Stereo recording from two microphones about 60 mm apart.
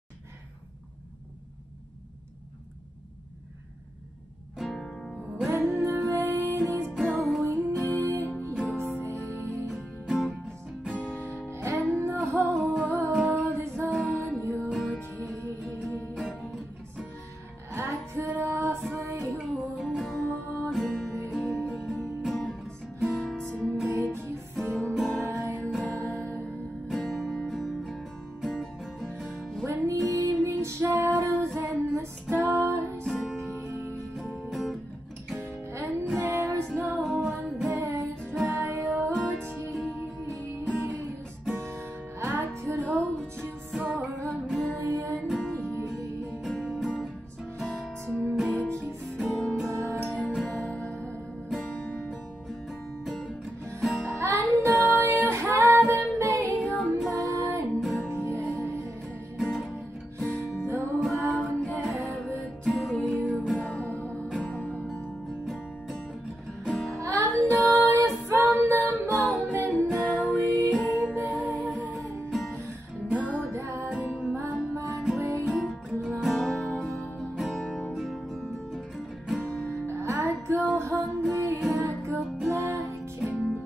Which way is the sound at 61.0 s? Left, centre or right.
Centre.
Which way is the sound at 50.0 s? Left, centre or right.
Left.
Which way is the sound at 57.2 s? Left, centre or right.
Right.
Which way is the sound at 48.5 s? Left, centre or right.
Centre.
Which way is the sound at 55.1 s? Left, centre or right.
Right.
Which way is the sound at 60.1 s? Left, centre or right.
Centre.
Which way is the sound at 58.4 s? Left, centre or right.
Left.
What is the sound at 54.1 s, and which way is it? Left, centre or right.
Music, right.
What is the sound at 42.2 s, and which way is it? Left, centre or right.
Music, right.